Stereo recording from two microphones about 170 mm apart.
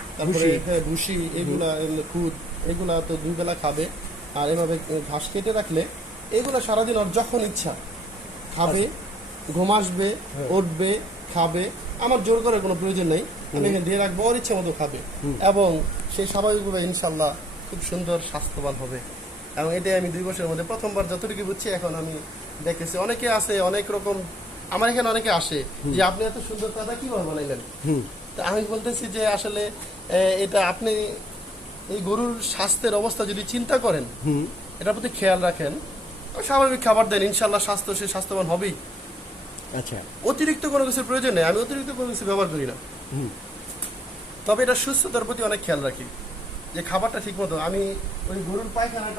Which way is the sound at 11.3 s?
45° right (ahead or behind).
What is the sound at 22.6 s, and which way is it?
Speech, 5° left (ahead or behind).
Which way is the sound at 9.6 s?
35° right (ahead or behind).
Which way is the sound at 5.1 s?
35° right (ahead or behind).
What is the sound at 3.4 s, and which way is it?
Speech, 35° right (ahead or behind).